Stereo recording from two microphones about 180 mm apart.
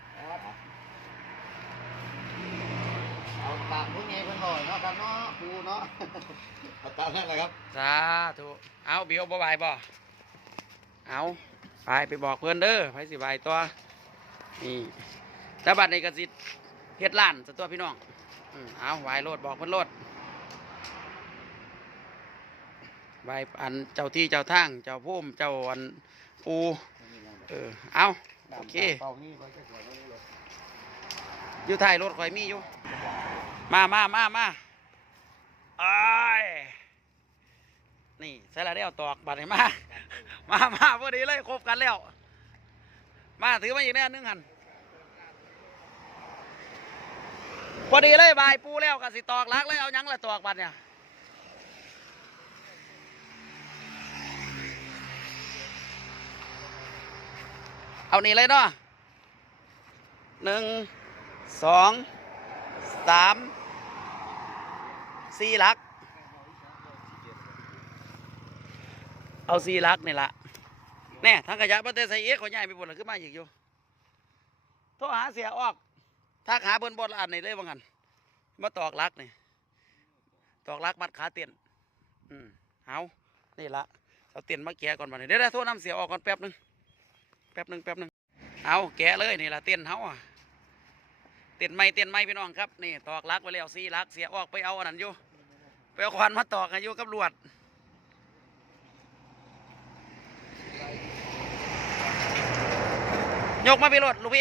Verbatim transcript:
ครับเอาตามผู้ใหญ่เพิ่นบ่เนาะครับเนาะครูเนาะเอาตามนั่นแหละครับสาธุเอาเบี้ยวบ่บายบ่เอาไปไปบอกเพื่อนเด้อไปสิบายตัวนี่แต่บัดในกระสิเฮ็ดล้านสัตัวพี่น้องเอาไหวโลดบอกเพื่อนโลดไหวอันเจ้าที่เจ้าทางเจ้าพุ่มเจ้าอันปูเออเอาโอเคอยู่ท้ายรถข่อยมีอยู่มามามามาไอ้นี่ใส่ละเดียวตอกบัดให้มามามาพอดีเลยครบกันแล้วมาถือมาอีกแน่นึงหันพอดีเลยบายปูแล้วกับสิตอกลักเลยเอายังละตอกบัดเนี่ยเอานี่เลยเนาะหนึ่งสองสามสี่ลักเอาสี่ลักนี่ละแน่ทางขยะประเทศไทยเอ๊ะขอใหญ่ไปบนหรือขึ้นมาอีกอยู่โทรหาเสียออกทักหาเบิ้ลบอลอันไหนเลยว่างั้นมาตอกลักนี่ตอกลักมัดขาเตียนอืมเอานี่ละเอาเตียนมาแกะก่อนมาเดี๋ยวได้โทรน้ำเสียออกก่อนแป๊บนึงแป๊บนึงแป๊บนึงเอาแกะเลยนี่ละเตียนเฮาอ่ะเตียนไม้เตียนไม้พี่น้องครับนี่ตอกลักไปแล้วสี่ลักเสียออกไปเอาอันนั้นอยู่ไปเอาควันมาตอกอยู่กับลวดยกมาพี่รถลูกพี่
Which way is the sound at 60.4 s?
10° left (ahead or behind).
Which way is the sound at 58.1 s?
20° left (ahead or behind).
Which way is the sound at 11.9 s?
10° right (ahead or behind).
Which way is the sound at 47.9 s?
30° left (ahead or behind).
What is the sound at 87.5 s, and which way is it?
Speech, 5° left (ahead or behind).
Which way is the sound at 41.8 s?
10° left (ahead or behind).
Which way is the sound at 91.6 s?
5° left (ahead or behind).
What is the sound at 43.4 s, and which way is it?
A man's voice, 5° left (ahead or behind).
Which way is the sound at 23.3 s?
5° right (ahead or behind).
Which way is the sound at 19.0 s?
10° right (ahead or behind).